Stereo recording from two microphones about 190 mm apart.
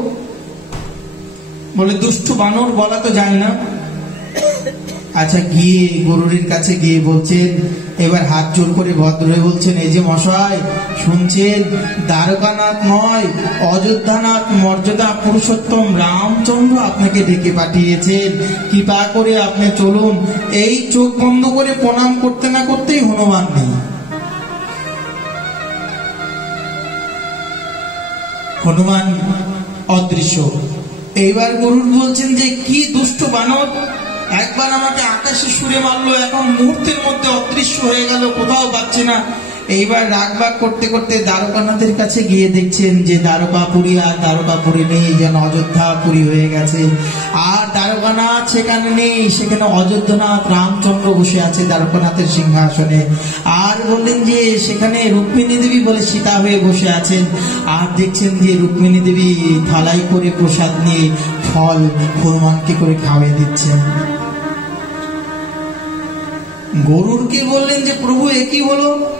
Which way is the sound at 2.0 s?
40° right (ahead or behind).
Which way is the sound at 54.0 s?
40° right (ahead or behind).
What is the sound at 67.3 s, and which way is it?
A man's voice, 40° right (ahead or behind).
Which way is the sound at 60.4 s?
40° right (ahead or behind).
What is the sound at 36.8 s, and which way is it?
A man's voice, 40° right (ahead or behind).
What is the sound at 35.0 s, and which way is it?
Music, 40° right (ahead or behind).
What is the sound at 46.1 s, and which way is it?
A man's voice, 40° right (ahead or behind).